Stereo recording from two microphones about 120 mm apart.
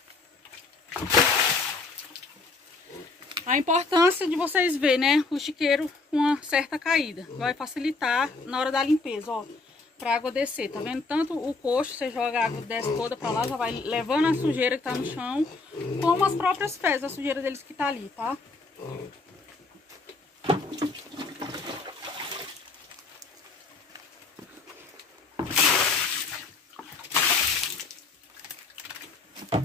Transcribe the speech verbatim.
A importância de vocês verem, né, o chiqueiro com uma certa caída. Vai facilitar na hora da limpeza, ó. Pra água descer, tá vendo? Tanto o coxo, você joga a água, desce toda pra lá, já vai levando a sujeira que tá no chão, como as próprias fezes, a sujeira deles que tá ali, tá?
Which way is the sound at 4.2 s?
10° right (ahead or behind).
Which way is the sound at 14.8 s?
10° right (ahead or behind).